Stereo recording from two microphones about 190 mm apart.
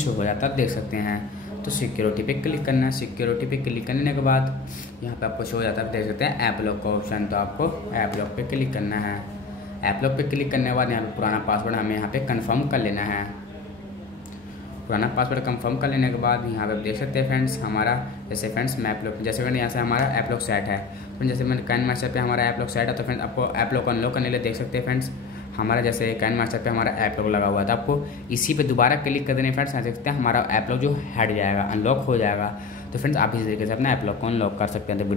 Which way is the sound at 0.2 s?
40° left (ahead or behind).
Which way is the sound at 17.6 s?
55° left (ahead or behind).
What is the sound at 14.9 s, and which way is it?
A man's voice, 50° left (ahead or behind).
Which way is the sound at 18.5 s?
50° left (ahead or behind).